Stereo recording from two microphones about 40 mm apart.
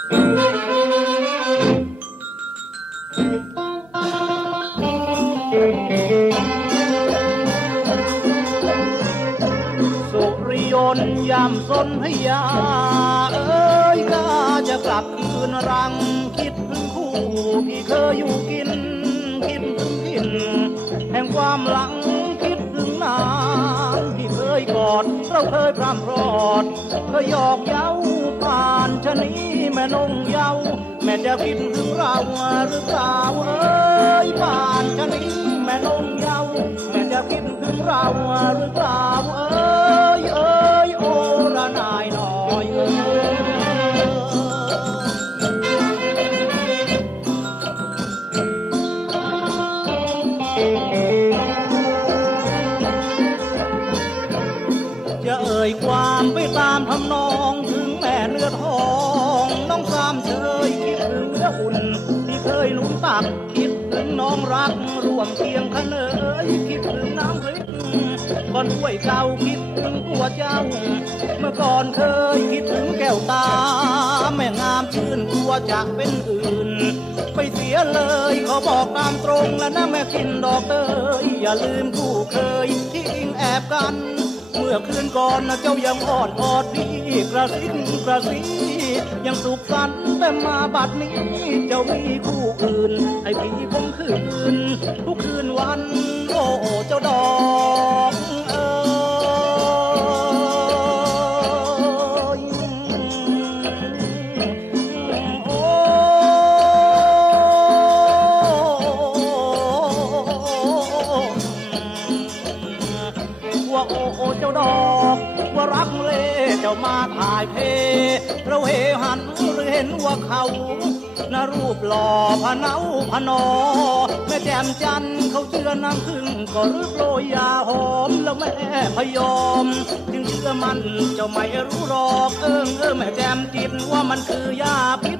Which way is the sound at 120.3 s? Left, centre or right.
Right.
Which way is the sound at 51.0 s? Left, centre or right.
Right.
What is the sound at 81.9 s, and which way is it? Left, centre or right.
Music, centre.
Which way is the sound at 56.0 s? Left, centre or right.
Centre.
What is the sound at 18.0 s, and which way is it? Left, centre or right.
Music, right.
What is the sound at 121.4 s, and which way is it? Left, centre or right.
Music, centre.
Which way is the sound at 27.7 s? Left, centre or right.
Right.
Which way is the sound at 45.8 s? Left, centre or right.
Right.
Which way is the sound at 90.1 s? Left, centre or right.
Right.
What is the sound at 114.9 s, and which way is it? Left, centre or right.
Music, right.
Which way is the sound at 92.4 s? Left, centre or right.
Right.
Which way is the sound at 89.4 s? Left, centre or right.
Right.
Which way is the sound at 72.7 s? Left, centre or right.
Right.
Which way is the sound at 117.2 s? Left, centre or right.
Right.